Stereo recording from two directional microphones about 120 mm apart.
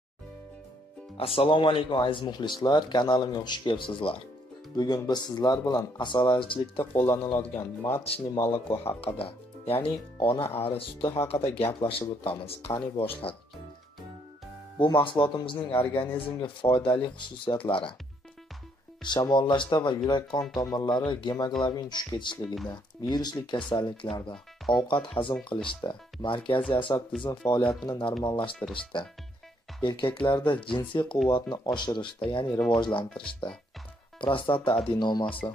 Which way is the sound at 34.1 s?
45° left (ahead or behind).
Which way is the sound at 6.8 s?
15° left (ahead or behind).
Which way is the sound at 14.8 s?
40° left (ahead or behind).